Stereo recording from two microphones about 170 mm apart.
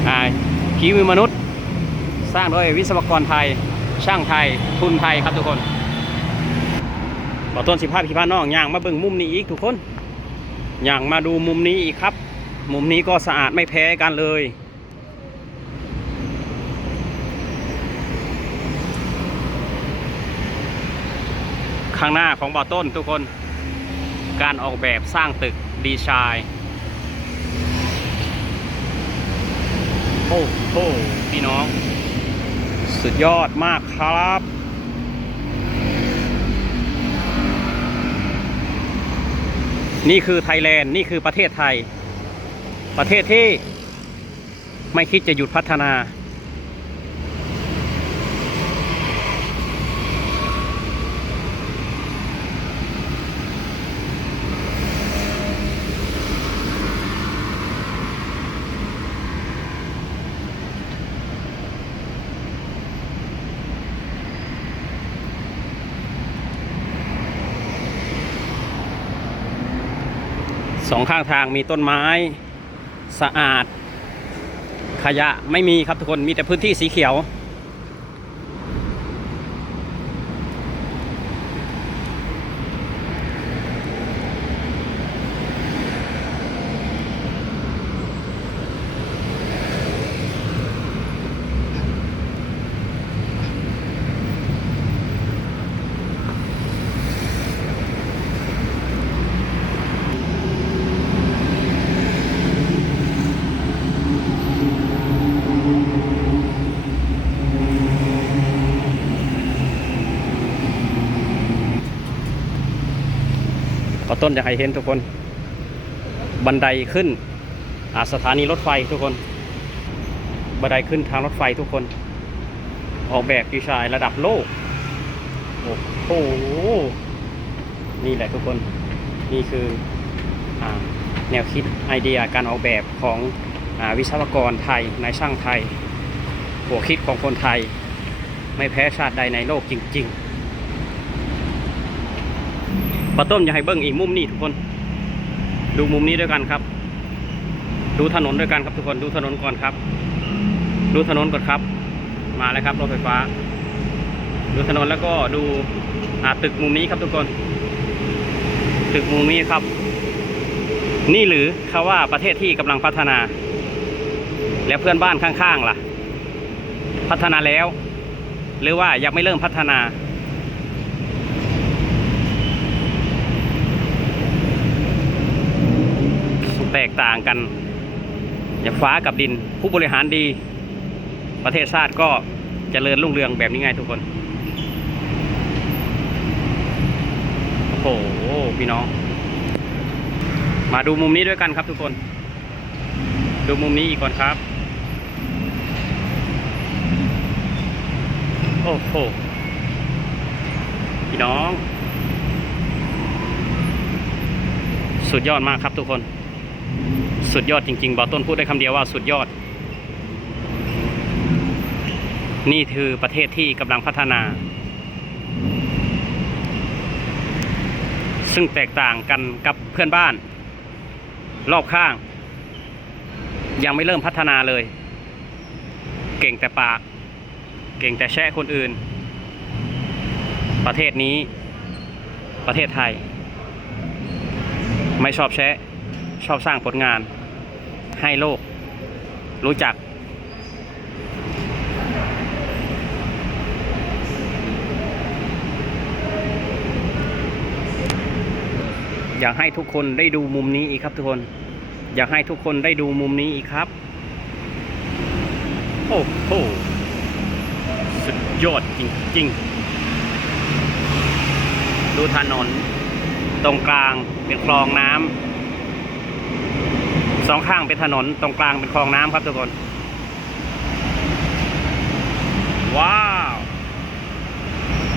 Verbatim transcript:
ฝีมือมนุษย์สร้างโดยวิศวกรไทยช่างไทยทุนไทยครับทุกคนขอต้นสิบห้าพี่พาน้องย่างมาเบิ่งมุมนี้อีกทุกคนย่างมาดูมุมนี้อีกครับมุมนี้ก็สะอาดไม่แพ้กันเลยข้างหน้าของบ่อต้นทุกคนการออกแบบสร้างตึกดีไซน์โอ้โหพี่น้องสุดยอดมากครับนี่คือไทยแลนด์นี่คือประเทศไทยประเทศที่ไม่คิดจะหยุดพัฒนาสองข้างทางมีต้นไม้สะอาดขยะไม่มีครับทุกคนมีแต่พื้นที่สีเขียวต้นจะให้เห็นทุกคนบันไดขึ้นสถานีรถไฟทุกคนบันไดขึ้นทางรถไฟทุกคนออกแบบดีไซน์ระดับโลกโอ้โหนี่แหละทุกคนนี่คืออแนวคิดไอเดียการออกแบบของวิศวกรไทยนายช่างไทยหัวคิดของคนไทยไม่แพ้ชาติใดในโลกจริงๆปะต้มอยากให้เบิ้งอีกมุมนี้ทุกคนดูมุมนี้ด้วยกันครับดูถนนด้วยกันครับทุกคนดูถนนก่อนครับดูถนนก่อนครับมาแล้วครับรถไฟฟ้าดูถนนแล้วก็ดูตึกมุมนี้ครับทุกคนตึกมุมนี้ครับนี่หรือเขาว่าประเทศที่กำลังพัฒนาแล้วเพื่อนบ้านข้างๆล่ะพัฒนาแล้วหรือว่ายังไม่เริ่มพัฒนาแตกต่างกันอย่างฟ้ากับดินผู้บริหารดีประเทศชาติก็เจริญรุ่งเรืองแบบนี้ไงทุกคนโอ้โหพี่น้องมาดูมุมนี้ด้วยกันครับทุกคนดูมุมนี้อีกก่อนครับโอ้โหพี่น้องสุดยอดมากครับทุกคนสุดยอดจริงๆบ่อต้นพูดได้คำเดียวว่าสุดยอดนี่คือประเทศที่กำลังพัฒนาซึ่งแตกต่างกันกับเพื่อนบ้านรอบข้างยังไม่เริ่มพัฒนาเลยเก่งแต่ปากเก่งแต่แช่คนอื่นประเทศนี้ประเทศไทยไม่ชอบแช่ชอบสร้างผลงานให้โลกรู้จักอยากให้ทุกคนได้ดูมุมนี้อีกครับทุกคนอยากให้ทุกคนได้ดูมุมนี้อีกครับโอ้โหสุดยอดจริงๆดูถนนตรงกลางเป็นคลองน้ำสองข้างเป็นถนนตรงกลางเป็นคลองน้ำครับทุกคนว้าว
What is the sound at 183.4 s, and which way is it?
Speech, 5° left (ahead or behind).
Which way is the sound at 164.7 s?
5° left (ahead or behind).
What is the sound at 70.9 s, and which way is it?
Speech, centre (ahead or behind).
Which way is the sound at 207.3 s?
5° left (ahead or behind).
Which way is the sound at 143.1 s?
10° left (ahead or behind).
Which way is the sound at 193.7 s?
5° left (ahead or behind).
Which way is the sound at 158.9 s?
5° left (ahead or behind).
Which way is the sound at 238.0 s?
10° left (ahead or behind).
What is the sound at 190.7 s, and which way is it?
Speech, 5° left (ahead or behind).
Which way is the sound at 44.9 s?
10° left (ahead or behind).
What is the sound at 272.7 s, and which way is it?
Speech, 10° left (ahead or behind).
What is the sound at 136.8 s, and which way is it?
Speech, centre (ahead or behind).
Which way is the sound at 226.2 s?
5° left (ahead or behind).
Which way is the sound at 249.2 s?
15° left (ahead or behind).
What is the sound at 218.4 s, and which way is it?
Speech, 5° right (ahead or behind).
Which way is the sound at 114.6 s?
10° right (ahead or behind).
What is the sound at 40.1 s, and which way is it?
Speech, 10° left (ahead or behind).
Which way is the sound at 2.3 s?
15° left (ahead or behind).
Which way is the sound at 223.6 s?
10° left (ahead or behind).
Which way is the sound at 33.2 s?
10° left (ahead or behind).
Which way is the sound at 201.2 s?
5° left (ahead or behind).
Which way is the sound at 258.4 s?
10° left (ahead or behind).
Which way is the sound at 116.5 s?
5° right (ahead or behind).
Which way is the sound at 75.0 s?
Centre (ahead or behind).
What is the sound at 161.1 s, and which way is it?
Speech, 5° left (ahead or behind).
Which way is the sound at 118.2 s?
5° right (ahead or behind).